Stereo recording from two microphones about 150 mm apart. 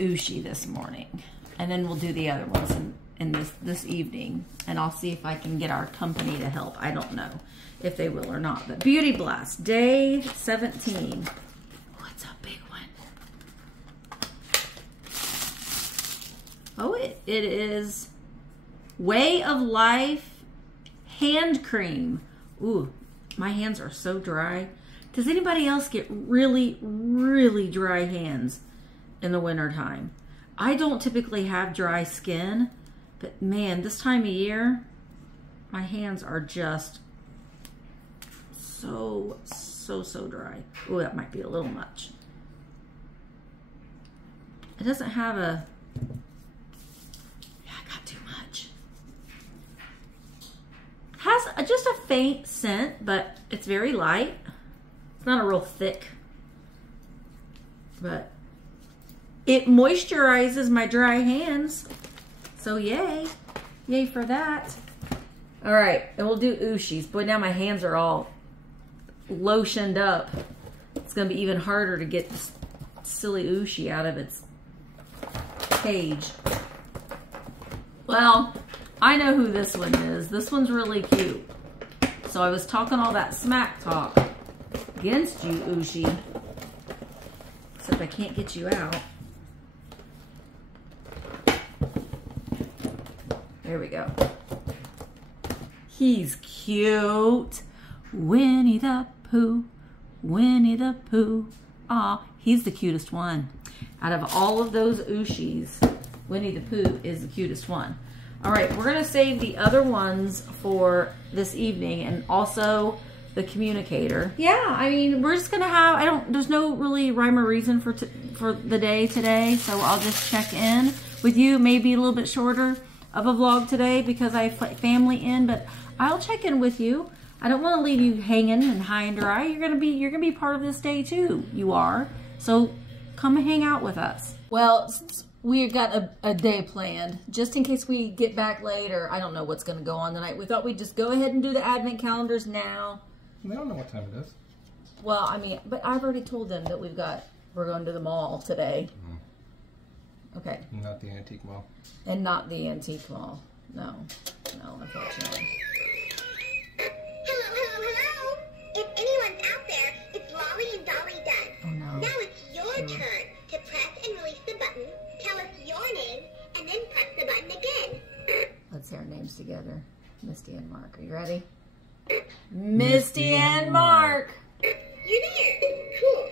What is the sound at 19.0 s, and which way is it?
Speech, centre (ahead or behind).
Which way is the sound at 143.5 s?
10° left (ahead or behind).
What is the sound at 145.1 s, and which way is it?
A woman's voice, 20° right (ahead or behind).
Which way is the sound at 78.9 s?
10° right (ahead or behind).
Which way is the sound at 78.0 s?
10° right (ahead or behind).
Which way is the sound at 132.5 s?
5° right (ahead or behind).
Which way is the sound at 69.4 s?
10° right (ahead or behind).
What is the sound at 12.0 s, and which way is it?
Whispering, centre (ahead or behind).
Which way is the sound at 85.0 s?
15° right (ahead or behind).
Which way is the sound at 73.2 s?
10° right (ahead or behind).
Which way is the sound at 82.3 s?
5° right (ahead or behind).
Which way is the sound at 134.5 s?
25° right (ahead or behind).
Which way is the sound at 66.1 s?
15° right (ahead or behind).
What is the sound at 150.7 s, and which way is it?
Speech, 10° left (ahead or behind).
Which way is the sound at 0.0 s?
10° right (ahead or behind).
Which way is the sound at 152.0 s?
25° right (ahead or behind).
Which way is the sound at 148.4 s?
30° right (ahead or behind).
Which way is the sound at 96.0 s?
Centre (ahead or behind).